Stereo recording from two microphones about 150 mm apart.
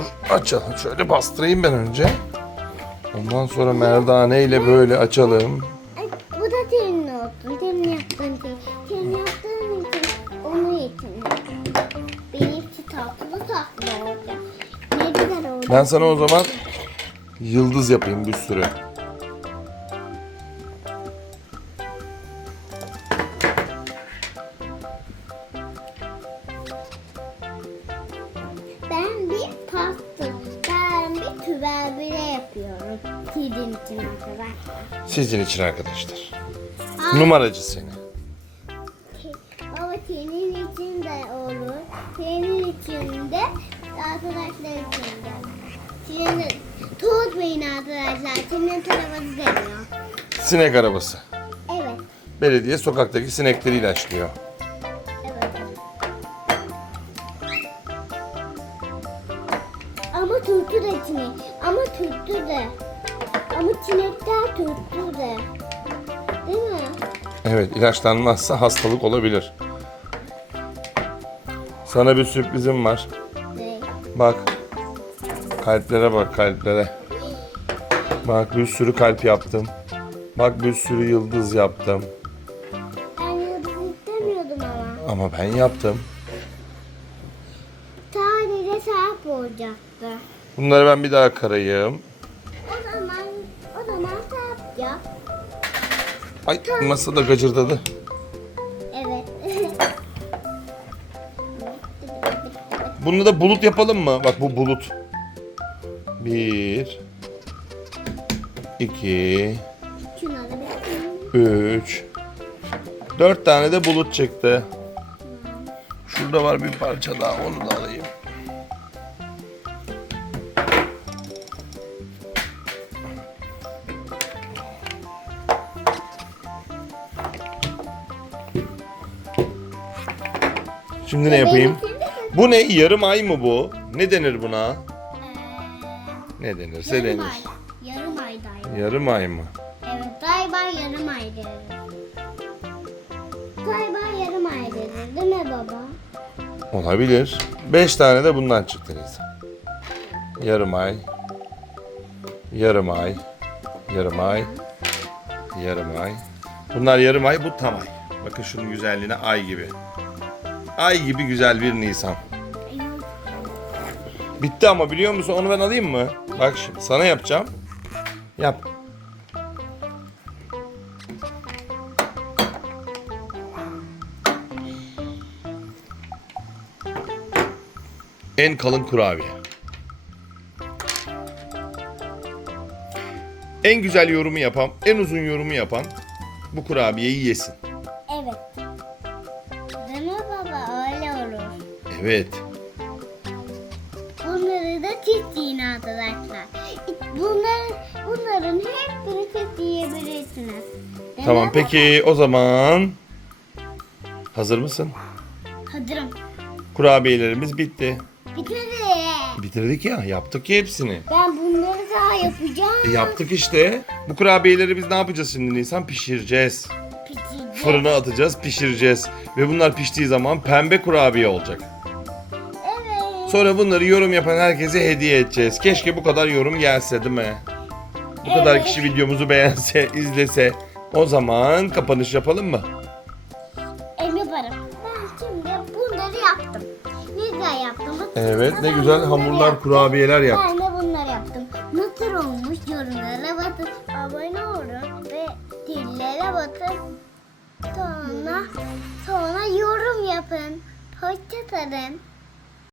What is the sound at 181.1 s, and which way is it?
Music, centre (ahead or behind).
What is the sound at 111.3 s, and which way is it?
Speech, centre (ahead or behind).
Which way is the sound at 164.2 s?
5° right (ahead or behind).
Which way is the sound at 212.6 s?
60° left (ahead or behind).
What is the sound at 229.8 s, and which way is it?
Speech, 10° left (ahead or behind).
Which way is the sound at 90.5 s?
Centre (ahead or behind).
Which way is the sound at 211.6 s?
60° left (ahead or behind).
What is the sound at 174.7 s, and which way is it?
Music, 5° left (ahead or behind).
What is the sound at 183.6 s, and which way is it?
Speech, centre (ahead or behind).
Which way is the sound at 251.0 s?
Centre (ahead or behind).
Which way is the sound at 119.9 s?
10° left (ahead or behind).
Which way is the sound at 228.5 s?
5° left (ahead or behind).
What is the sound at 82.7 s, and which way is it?
Music, centre (ahead or behind).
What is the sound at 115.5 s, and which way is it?
Music, centre (ahead or behind).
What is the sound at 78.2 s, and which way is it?
Speech, 25° left (ahead or behind).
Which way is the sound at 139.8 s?
5° right (ahead or behind).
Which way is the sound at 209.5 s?
10° right (ahead or behind).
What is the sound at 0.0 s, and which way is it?
Speech, 5° left (ahead or behind).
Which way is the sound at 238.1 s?
20° left (ahead or behind).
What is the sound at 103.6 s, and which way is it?
Speech, 5° right (ahead or behind).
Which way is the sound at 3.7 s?
15° left (ahead or behind).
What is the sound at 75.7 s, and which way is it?
Speech, centre (ahead or behind).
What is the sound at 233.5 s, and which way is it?
Music, centre (ahead or behind).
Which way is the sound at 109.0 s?
5° right (ahead or behind).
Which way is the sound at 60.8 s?
Centre (ahead or behind).